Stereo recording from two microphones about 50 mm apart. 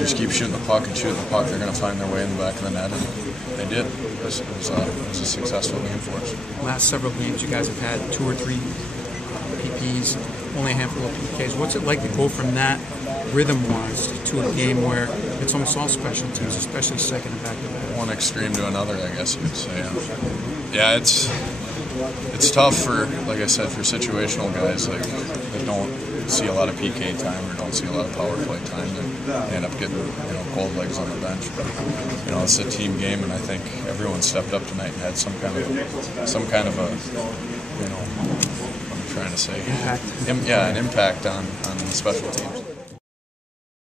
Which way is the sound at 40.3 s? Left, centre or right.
Centre.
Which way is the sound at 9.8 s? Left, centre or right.
Left.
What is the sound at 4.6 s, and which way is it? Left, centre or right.
Speech, centre.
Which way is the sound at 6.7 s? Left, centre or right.
Left.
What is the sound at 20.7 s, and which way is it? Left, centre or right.
Speech, centre.